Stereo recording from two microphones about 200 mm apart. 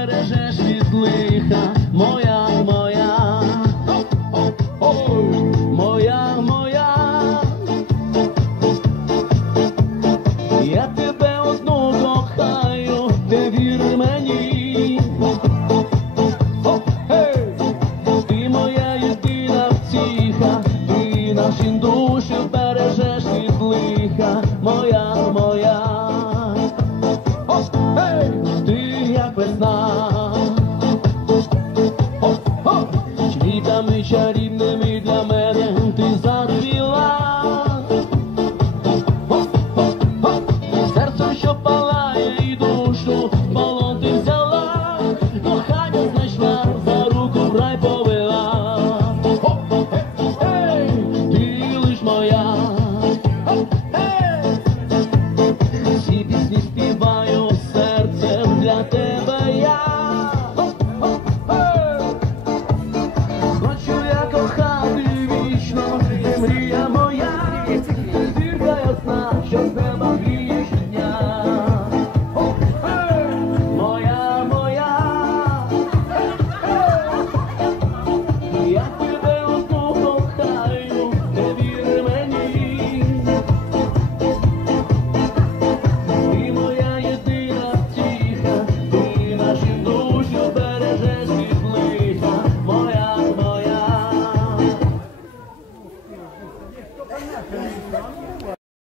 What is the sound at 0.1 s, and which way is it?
Music, 60° left (ahead or behind).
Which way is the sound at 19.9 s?
30° left (ahead or behind).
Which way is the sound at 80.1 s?
35° left (ahead or behind).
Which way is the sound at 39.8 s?
30° left (ahead or behind).